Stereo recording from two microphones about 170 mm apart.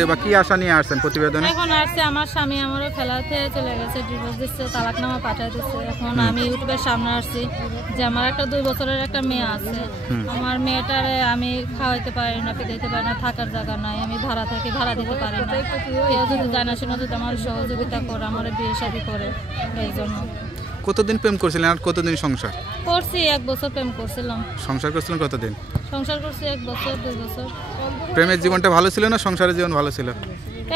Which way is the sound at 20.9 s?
Centre (ahead or behind).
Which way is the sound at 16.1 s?
35° left (ahead or behind).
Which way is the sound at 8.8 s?
35° left (ahead or behind).